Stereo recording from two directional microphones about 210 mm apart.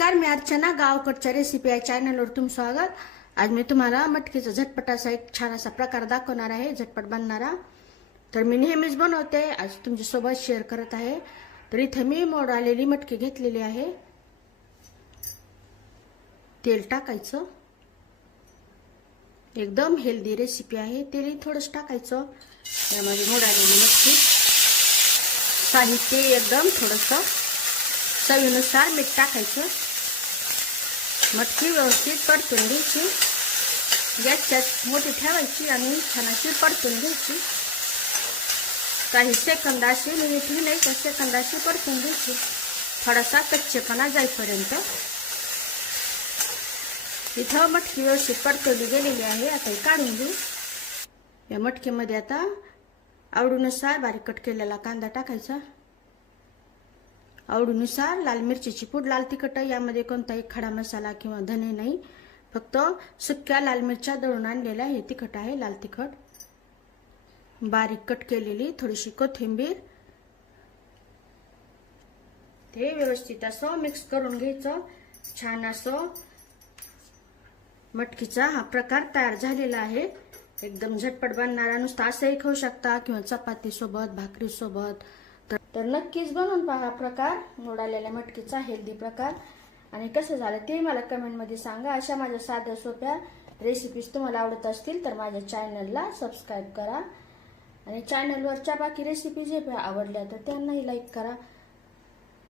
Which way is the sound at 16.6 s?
45° left (ahead or behind).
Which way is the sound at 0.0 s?
45° left (ahead or behind).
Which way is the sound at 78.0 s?
50° left (ahead or behind).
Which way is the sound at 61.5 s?
50° left (ahead or behind).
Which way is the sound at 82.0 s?
50° left (ahead or behind).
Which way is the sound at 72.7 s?
45° left (ahead or behind).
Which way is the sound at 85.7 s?
20° left (ahead or behind).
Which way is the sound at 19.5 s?
40° left (ahead or behind).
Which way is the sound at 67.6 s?
40° left (ahead or behind).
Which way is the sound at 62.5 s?
50° left (ahead or behind).